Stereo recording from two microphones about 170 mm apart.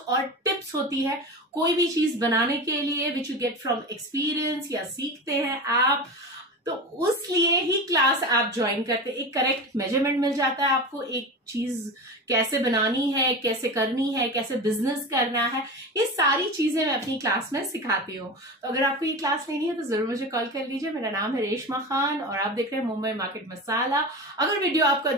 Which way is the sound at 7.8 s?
20° right (ahead or behind).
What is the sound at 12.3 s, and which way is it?
A woman's voice, 20° right (ahead or behind).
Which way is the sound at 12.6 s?
20° right (ahead or behind).